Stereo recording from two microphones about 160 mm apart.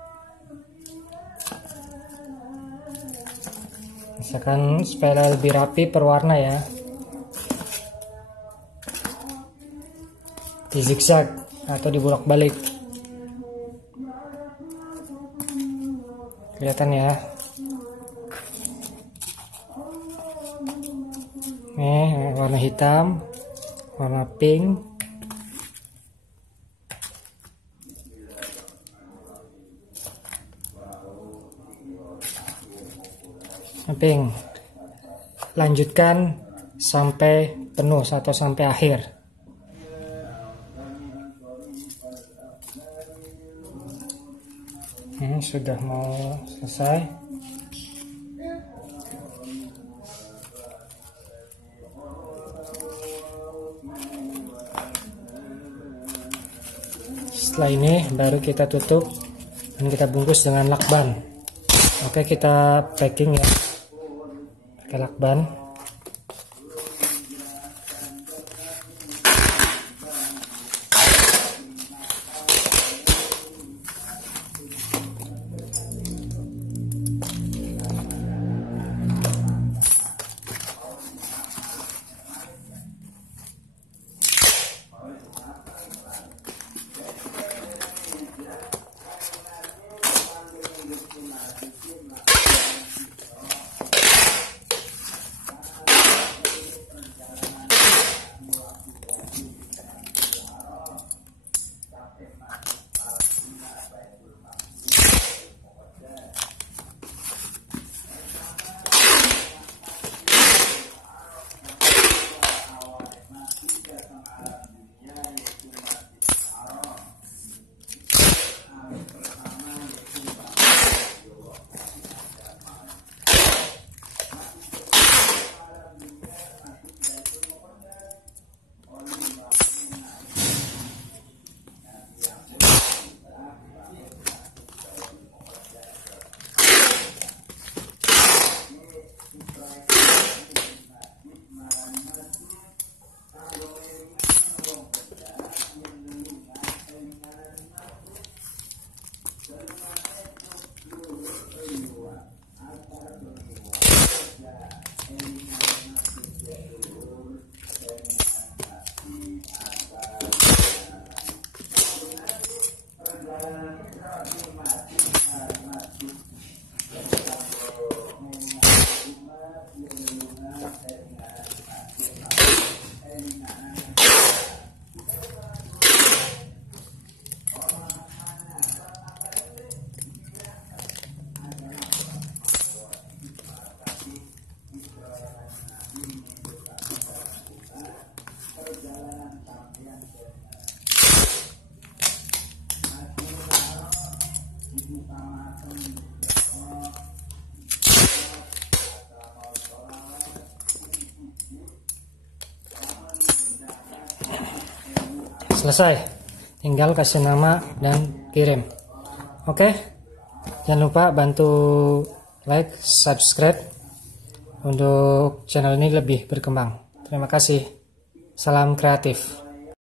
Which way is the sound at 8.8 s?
20° left (ahead or behind).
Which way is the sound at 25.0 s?
10° left (ahead or behind).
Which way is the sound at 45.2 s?
45° left (ahead or behind).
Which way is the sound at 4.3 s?
40° left (ahead or behind).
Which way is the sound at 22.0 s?
40° left (ahead or behind).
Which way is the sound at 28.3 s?
10° left (ahead or behind).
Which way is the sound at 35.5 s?
40° left (ahead or behind).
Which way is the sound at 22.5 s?
45° left (ahead or behind).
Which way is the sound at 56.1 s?
Centre (ahead or behind).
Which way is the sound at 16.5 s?
45° left (ahead or behind).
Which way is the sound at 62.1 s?
40° left (ahead or behind).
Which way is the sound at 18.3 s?
10° left (ahead or behind).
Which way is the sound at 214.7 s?
30° left (ahead or behind).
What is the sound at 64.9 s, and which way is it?
Speech, 40° left (ahead or behind).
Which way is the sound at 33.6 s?
35° left (ahead or behind).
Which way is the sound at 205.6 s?
30° left (ahead or behind).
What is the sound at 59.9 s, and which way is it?
Speech, 45° left (ahead or behind).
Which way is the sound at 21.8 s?
45° left (ahead or behind).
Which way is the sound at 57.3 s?
40° left (ahead or behind).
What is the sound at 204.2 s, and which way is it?
Speech, 30° left (ahead or behind).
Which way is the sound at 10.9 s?
40° left (ahead or behind).